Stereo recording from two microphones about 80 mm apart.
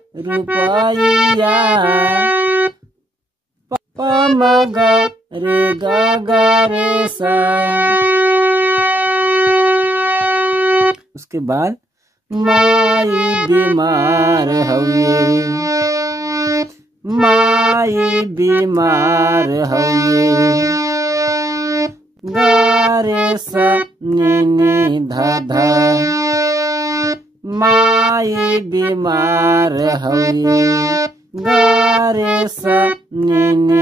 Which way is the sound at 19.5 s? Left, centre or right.
Right.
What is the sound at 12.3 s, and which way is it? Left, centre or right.
Music, centre.